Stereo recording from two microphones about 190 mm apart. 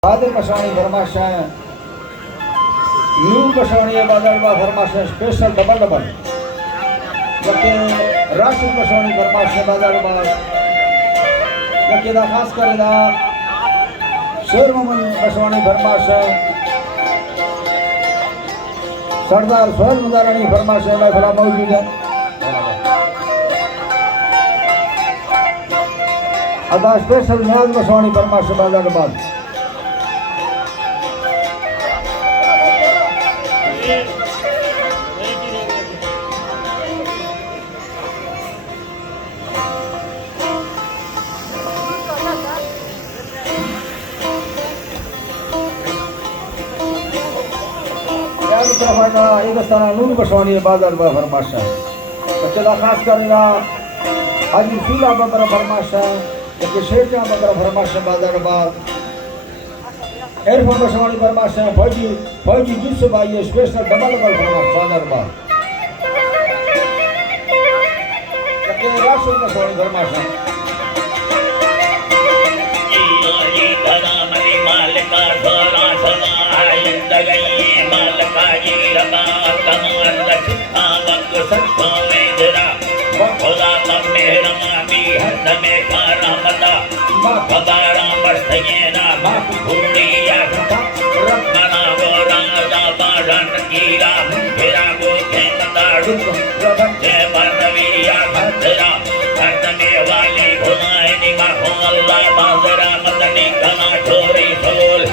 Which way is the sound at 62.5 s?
30° right (ahead or behind).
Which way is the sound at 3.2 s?
35° right (ahead or behind).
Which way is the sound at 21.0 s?
30° right (ahead or behind).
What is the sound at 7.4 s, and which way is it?
Speech, 35° right (ahead or behind).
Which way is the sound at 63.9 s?
35° right (ahead or behind).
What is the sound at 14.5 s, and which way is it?
Music, 30° right (ahead or behind).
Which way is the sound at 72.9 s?
30° right (ahead or behind).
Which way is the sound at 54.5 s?
25° right (ahead or behind).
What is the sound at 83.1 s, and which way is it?
Speech, 35° right (ahead or behind).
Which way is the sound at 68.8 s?
35° right (ahead or behind).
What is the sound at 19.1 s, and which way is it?
Speech, 30° right (ahead or behind).